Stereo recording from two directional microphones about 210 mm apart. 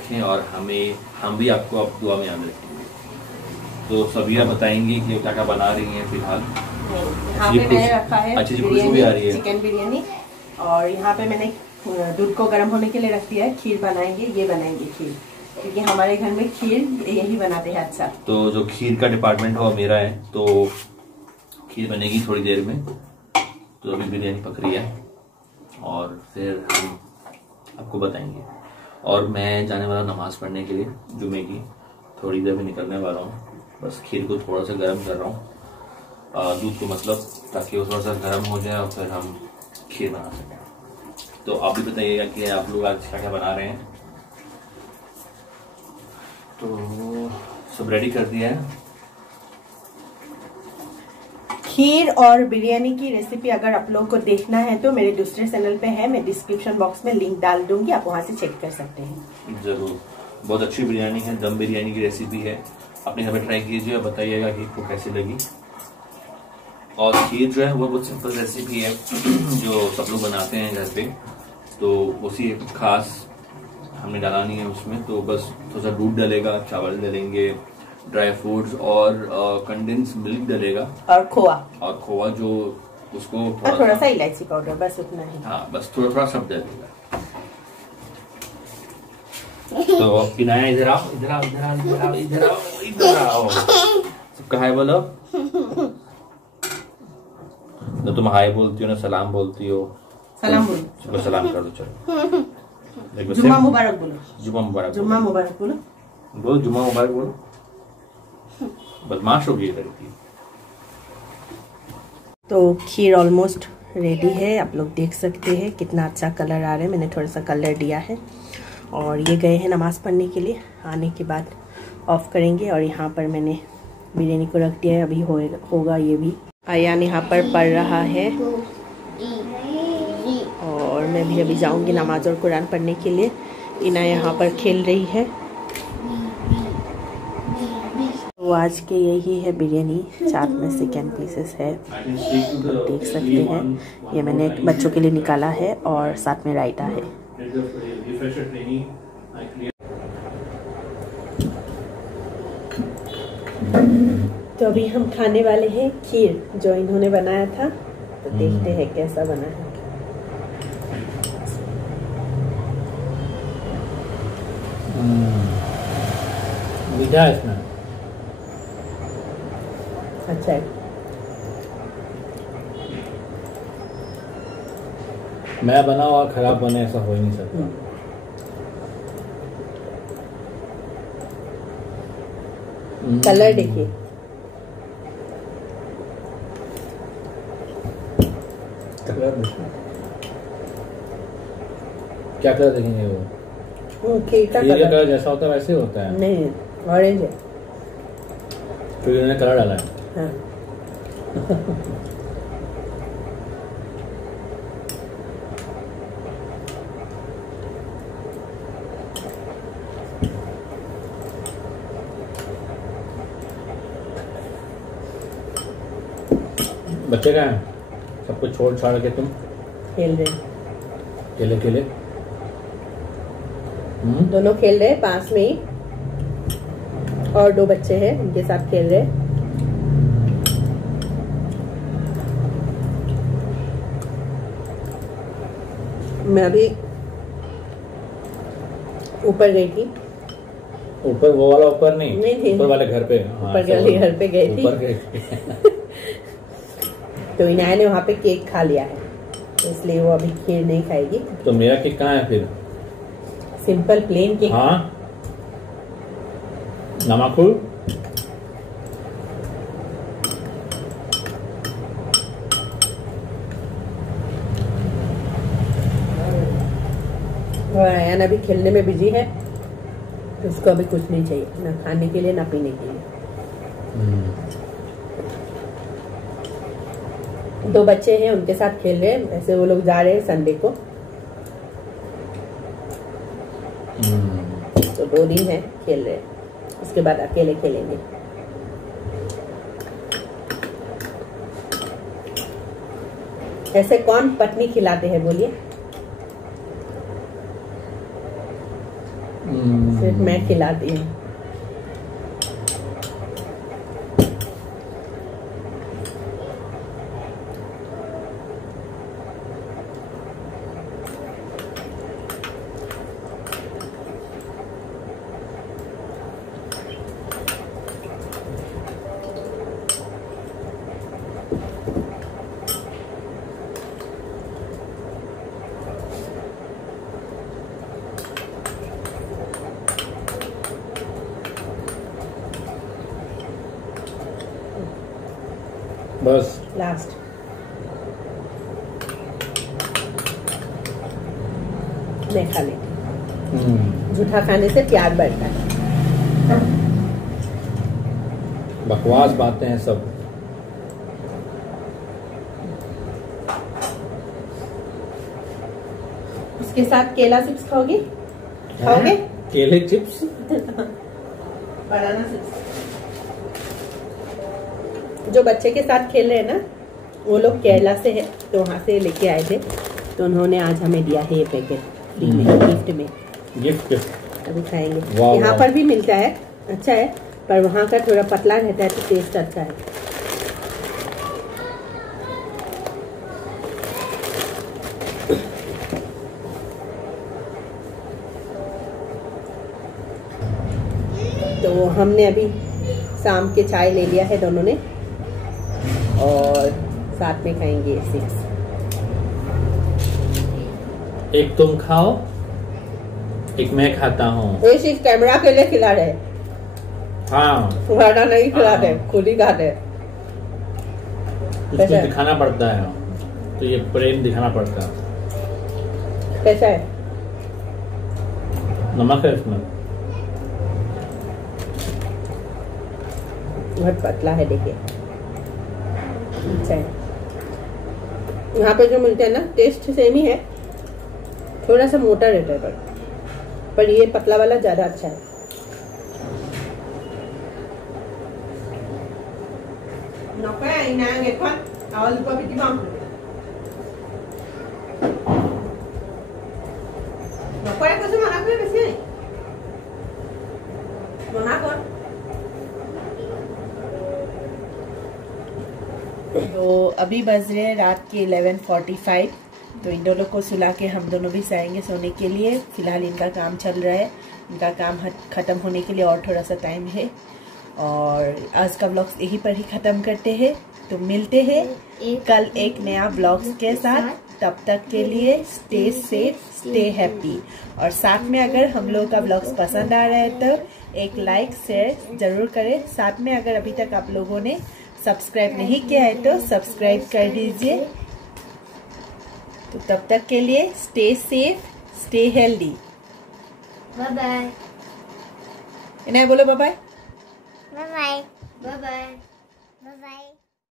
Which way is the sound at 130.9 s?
Centre (ahead or behind).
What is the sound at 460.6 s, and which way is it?
A woman's voice, 40° right (ahead or behind).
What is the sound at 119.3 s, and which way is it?
Speech, centre (ahead or behind).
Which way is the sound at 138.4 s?
Centre (ahead or behind).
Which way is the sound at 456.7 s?
40° right (ahead or behind).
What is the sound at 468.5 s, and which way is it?
A woman's voice, 40° right (ahead or behind).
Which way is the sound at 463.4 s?
40° right (ahead or behind).